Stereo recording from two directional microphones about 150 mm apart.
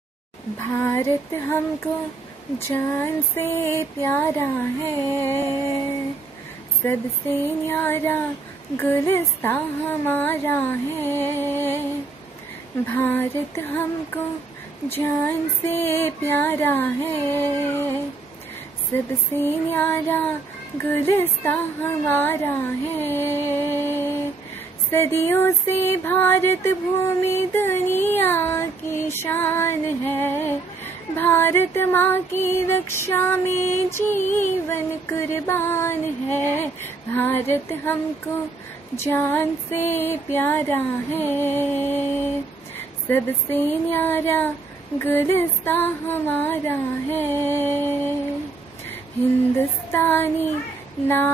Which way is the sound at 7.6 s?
15° left (ahead or behind).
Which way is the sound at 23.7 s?
15° left (ahead or behind).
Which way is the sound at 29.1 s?
15° left (ahead or behind).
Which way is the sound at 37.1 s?
15° left (ahead or behind).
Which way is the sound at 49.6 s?
15° left (ahead or behind).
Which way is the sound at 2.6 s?
15° left (ahead or behind).